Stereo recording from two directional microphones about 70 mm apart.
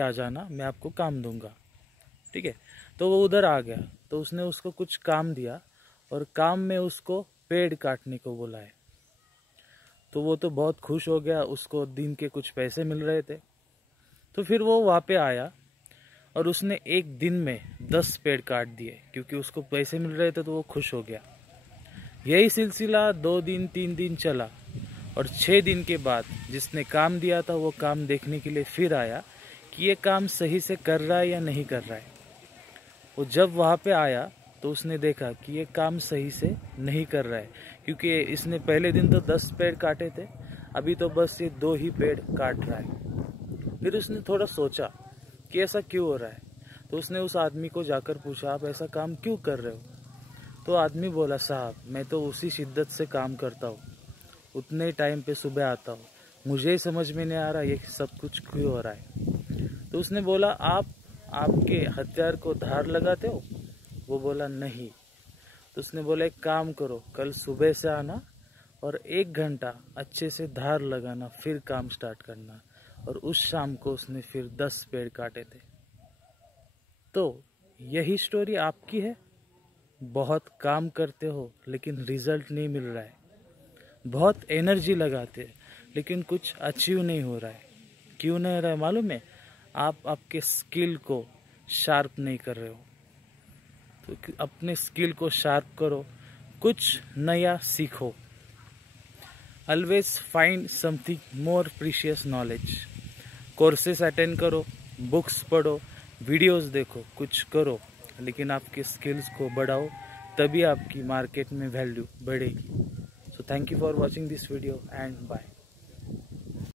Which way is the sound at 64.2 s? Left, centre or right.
Right.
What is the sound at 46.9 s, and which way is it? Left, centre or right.
Speech, right.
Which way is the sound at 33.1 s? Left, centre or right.
Right.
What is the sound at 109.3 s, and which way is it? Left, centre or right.
A man's voice, right.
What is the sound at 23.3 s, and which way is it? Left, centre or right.
Speech, right.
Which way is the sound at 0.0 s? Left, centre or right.
Right.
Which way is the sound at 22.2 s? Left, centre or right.
Right.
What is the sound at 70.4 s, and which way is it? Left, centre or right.
Speech, right.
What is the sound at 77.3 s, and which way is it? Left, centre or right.
Speech, right.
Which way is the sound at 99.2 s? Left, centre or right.
Right.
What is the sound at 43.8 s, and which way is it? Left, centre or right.
Speech, right.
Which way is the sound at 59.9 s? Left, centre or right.
Right.